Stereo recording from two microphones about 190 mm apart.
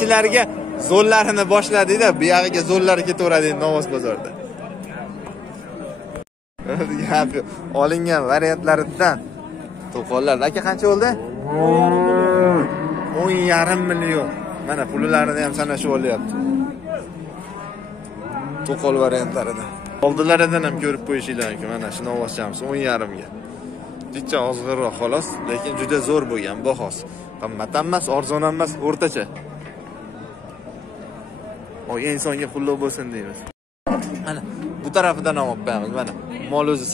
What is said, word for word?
Sizlarga zo'llarini boshladi-da, bu yog'iga zo'llari ketaveradi endi Novoz bozorda. Olingan variantlaridan to'qonlar aka qancha bo'ldi? o'n yarim million. Mana pullarini ham sanashib olyapti. To'qol variantlaridan. Oldilaridan ham ko'rib qo'yishinglar mumkin. Mana shu Novvoschamiz o'n yarim ga. Jicha ozg'irroq xolos, lekin juda zo'r bo'lgan bahosi. Qimmat emas, arzon emas, o'rtacha. O insonga qulluq bo'lsin deymiz. Mana bu tarafidan ham olib qo'yamiz. Mana mol o'zi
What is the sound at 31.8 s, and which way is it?
A man's voice, 15° right (ahead or behind).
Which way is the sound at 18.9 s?
5° left (ahead or behind).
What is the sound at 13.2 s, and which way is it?
A man's voice, 10° right (ahead or behind).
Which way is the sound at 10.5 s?
15° left (ahead or behind).